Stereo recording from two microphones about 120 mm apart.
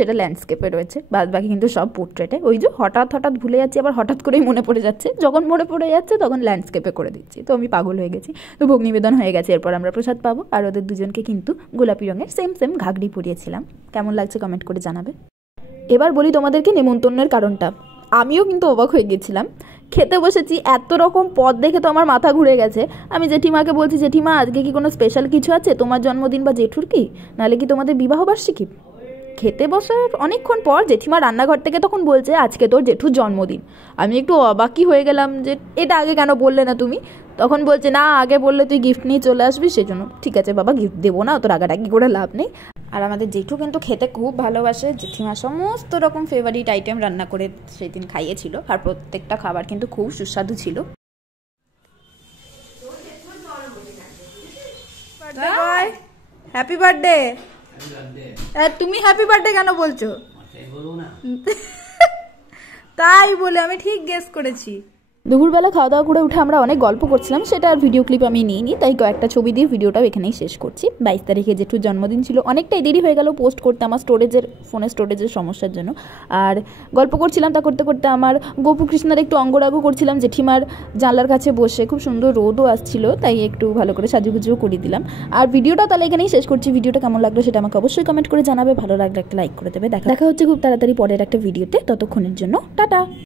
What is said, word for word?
সেটা ল্যান্ডস্কেপে রয়েছে, বাদ বাকি কিন্তু সব পোর্ট্রেটে। ওই যে হঠাৎ হঠাৎ ভুলে যাচ্ছি, আবার হঠাৎ করেই মনে পড়ে যাচ্ছে, যখন মনে পড়ে যাচ্ছে তখন ল্যান্ডস্কেপে করে দিচ্ছি। তো আমি পাগল হয়ে গেছি। তো ভোগ নিবেদন হয়ে গেছে, এরপর আমরা প্রসাদ পাবো। আর ওদের দুজনকে কিন্তু গোলাপি রঙের সেম সেম ঘাগড়ি পরিয়েছিলাম। কেমন লাগছে কমেন্ট করে জানাবে। এবার বলি তোমাদেরকে নেমন্তন্নের কারণটা। আমিও কিন্তু অবাক হয়ে গেছিলাম। খেতে বসেছি, এত রকম পদ দেখে তো আমার মাথা ঘুরে গেছে। আমি জেঠিমাকে বলছি, জেঠিমা আজকে কি কোনো স্পেশাল কিছু আছে, তোমার জন্মদিন বা জেঠুর কি, নাহলে কি তোমাদের বিবাহবার্ষিকী? খেতে বসার অনেকক্ষণ পর জেঠিমা রান্নাঘর থেকে তখন বলছে, আজকে তোর জেঠুর জন্মদিন। আমি একটু অবাকই হয়ে গেলাম যে এটা আগে কেন বললে না তুমি? তখন বলছে, না আগে বললে তুই গিফট নিয়ে চলে আসবি সেজন্য। ঠিক আছে বাবা, গিফট দেবো না, তোর রাগাটাকি করে লাভ নেই। আর আমাদের জেঠু কিন্তু খেতে খুব ভালোবাসে। জেঠিমা সমস্ত রকম ফেভারিট আইটেম রান্না করে সেদিন খাইয়েছিল, আর প্রত্যেকটা খাবার কিন্তু খুব সুস্বাদু ছিল। Happy birthday. তুমি হ্যাপি বার্থডে কেন বলছো? তাই বলে আমি ঠিক গেস করেছি। দুপুরবেলা খাওয়া দাওয়া করে উঠে আমরা অনেক গল্প করছিলাম, সেটা আর ভিডিও ক্লিপ আমি নিইনি, তাই কয়েকটা ছবি দিয়ে ভিডিওটাও এখানেই শেষ করছি। বাইশ তারিখে জেঠুর জন্মদিন ছিল, অনেকটাই দেরি হয়ে গেল পোস্ট করতে আমার স্টোরেজের ফোনের স্টোরেজের সমস্যার জন্য। আর গল্প করছিলাম, তা করতে করতে আমার গোপু কৃষ্ণার একটু অঙ্গরাগও করছিলাম জেঠিমার জানলার কাছে বসে। খুব সুন্দর রোদও আসছিল, তাই একটু ভালো করে সাজুগুজুও করে দিলাম। আর ভিডিওটা তাহলে এখানেই শেষ করছি। ভিডিওটা কেমন লাগলো সেটা আমাকে অবশ্যই কমেন্ট করে জানাবে। ভালো লাগলে একটা লাইক করে দেবে। দেখা দেখা হচ্ছে খুব তাড়াতাড়ি পরের একটা ভিডিওতে। ততক্ষণের জন্য টাটা।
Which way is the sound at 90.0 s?
40° right (ahead or behind).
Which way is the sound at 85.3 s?
30° right (ahead or behind).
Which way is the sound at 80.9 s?
30° right (ahead or behind).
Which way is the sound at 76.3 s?
15° right (ahead or behind).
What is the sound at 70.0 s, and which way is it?
Speech, 25° right (ahead or behind).